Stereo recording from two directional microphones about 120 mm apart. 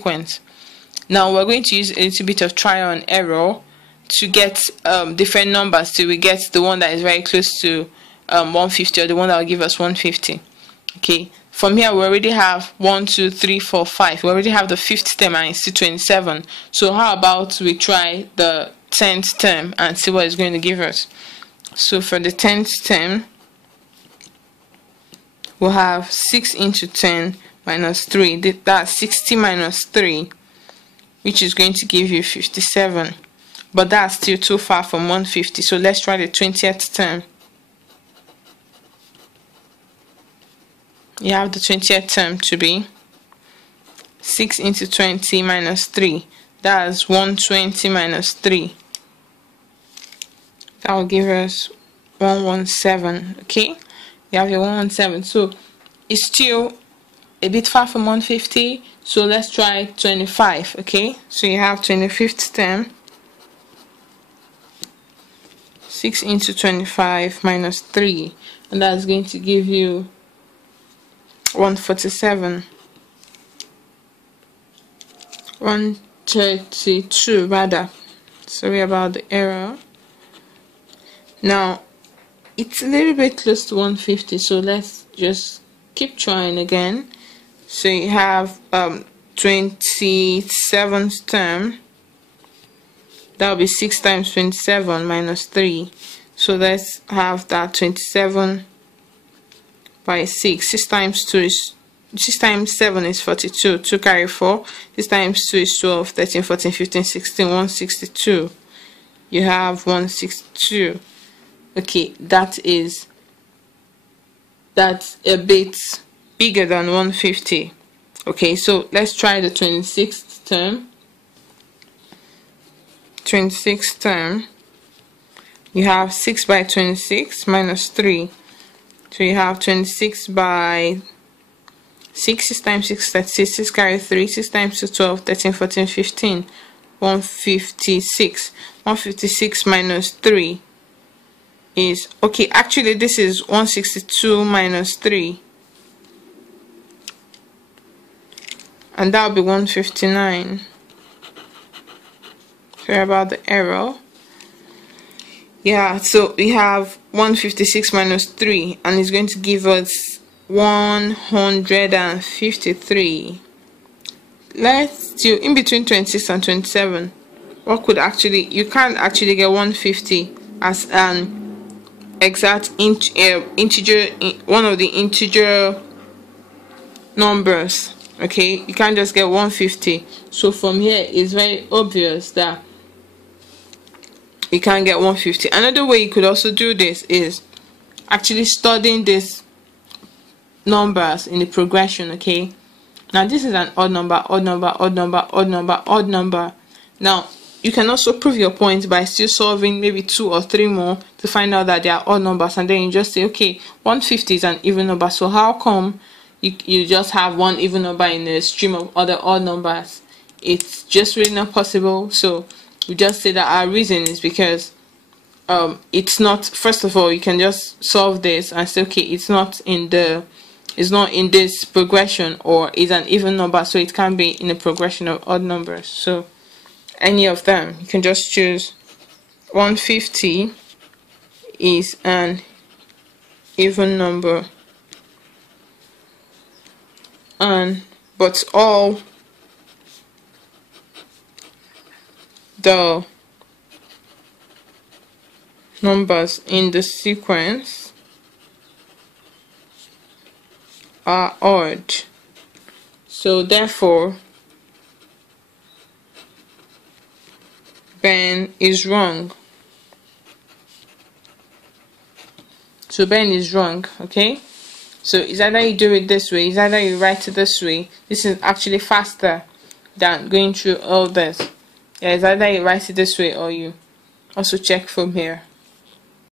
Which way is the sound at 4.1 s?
10° left (ahead or behind).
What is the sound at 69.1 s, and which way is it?
Speech, 40° left (ahead or behind).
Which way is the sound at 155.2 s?
5° right (ahead or behind).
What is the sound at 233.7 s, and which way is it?
Speech, centre (ahead or behind).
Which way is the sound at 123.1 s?
Centre (ahead or behind).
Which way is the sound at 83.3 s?
30° left (ahead or behind).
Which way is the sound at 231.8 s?
5° left (ahead or behind).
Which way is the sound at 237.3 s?
30° left (ahead or behind).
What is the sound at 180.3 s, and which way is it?
Speech, 30° left (ahead or behind).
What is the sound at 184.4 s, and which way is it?
Speech, 5° right (ahead or behind).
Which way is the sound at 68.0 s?
35° left (ahead or behind).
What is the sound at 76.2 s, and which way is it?
Speech, 35° left (ahead or behind).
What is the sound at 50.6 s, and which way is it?
Speech, 5° left (ahead or behind).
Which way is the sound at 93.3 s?
5° left (ahead or behind).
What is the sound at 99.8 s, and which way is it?
Speech, 5° left (ahead or behind).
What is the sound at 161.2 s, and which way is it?
Speech, 5° right (ahead or behind).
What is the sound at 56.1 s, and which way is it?
Speech, 10° left (ahead or behind).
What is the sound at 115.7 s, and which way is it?
Speech, centre (ahead or behind).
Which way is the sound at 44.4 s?
10° left (ahead or behind).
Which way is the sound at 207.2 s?
Centre (ahead or behind).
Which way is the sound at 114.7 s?
30° left (ahead or behind).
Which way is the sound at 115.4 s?
15° left (ahead or behind).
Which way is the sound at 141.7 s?
Centre (ahead or behind).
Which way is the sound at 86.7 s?
5° left (ahead or behind).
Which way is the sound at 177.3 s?
10° right (ahead or behind).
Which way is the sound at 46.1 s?
10° left (ahead or behind).